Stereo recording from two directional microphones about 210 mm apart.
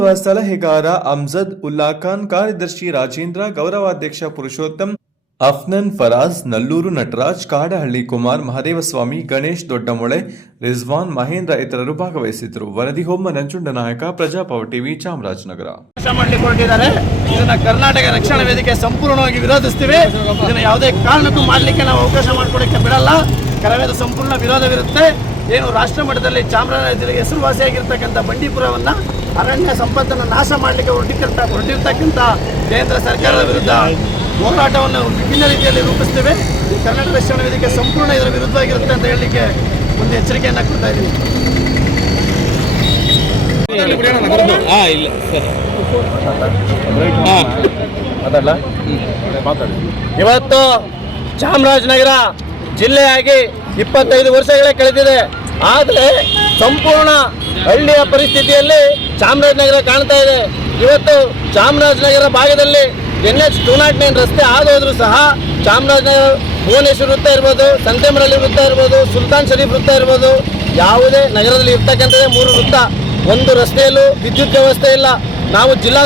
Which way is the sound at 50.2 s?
20° left (ahead or behind).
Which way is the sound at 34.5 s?
Centre (ahead or behind).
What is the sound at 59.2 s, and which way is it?
Speech, 20° left (ahead or behind).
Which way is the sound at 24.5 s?
10° right (ahead or behind).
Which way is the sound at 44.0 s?
45° left (ahead or behind).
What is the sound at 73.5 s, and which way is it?
Speech, 20° left (ahead or behind).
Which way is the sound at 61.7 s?
20° left (ahead or behind).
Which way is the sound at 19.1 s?
Centre (ahead or behind).